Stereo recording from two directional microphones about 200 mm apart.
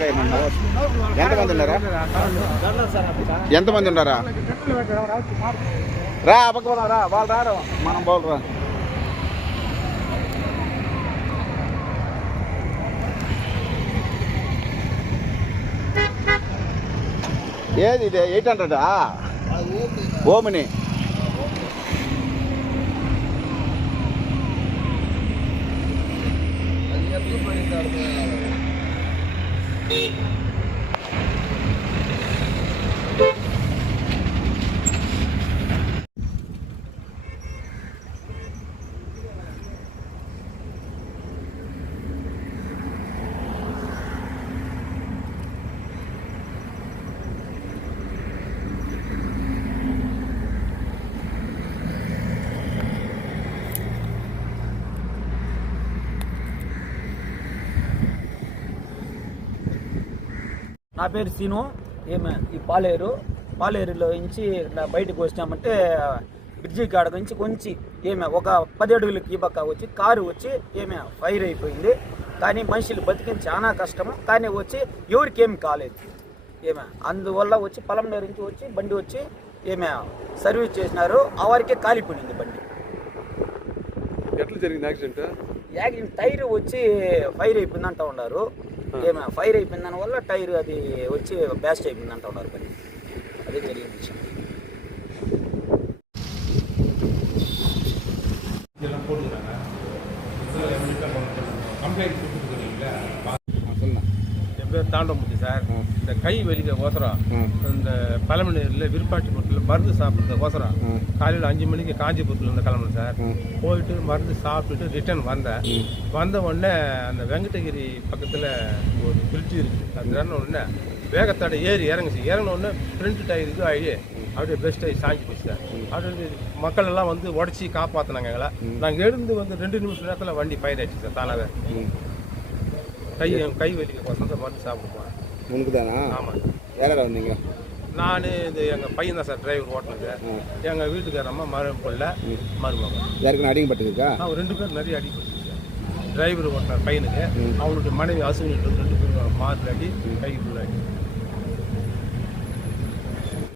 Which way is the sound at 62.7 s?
5° left (ahead or behind).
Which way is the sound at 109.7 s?
5° left (ahead or behind).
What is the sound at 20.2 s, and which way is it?
Speech, 5° right (ahead or behind).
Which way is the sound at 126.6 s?
5° left (ahead or behind).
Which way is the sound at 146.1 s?
5° left (ahead or behind).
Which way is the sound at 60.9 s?
5° left (ahead or behind).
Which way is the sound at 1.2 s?
10° right (ahead or behind).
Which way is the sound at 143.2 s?
40° right (ahead or behind).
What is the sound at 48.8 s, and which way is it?
Vehicle, 60° right (ahead or behind).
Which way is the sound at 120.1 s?
5° left (ahead or behind).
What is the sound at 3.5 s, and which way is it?
Speech, 5° right (ahead or behind).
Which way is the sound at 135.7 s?
40° right (ahead or behind).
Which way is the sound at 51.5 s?
55° right (ahead or behind).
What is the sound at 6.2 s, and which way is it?
A man's voice, 5° left (ahead or behind).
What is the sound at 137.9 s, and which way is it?
Speech, 5° left (ahead or behind).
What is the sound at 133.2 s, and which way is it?
Speech, 5° left (ahead or behind).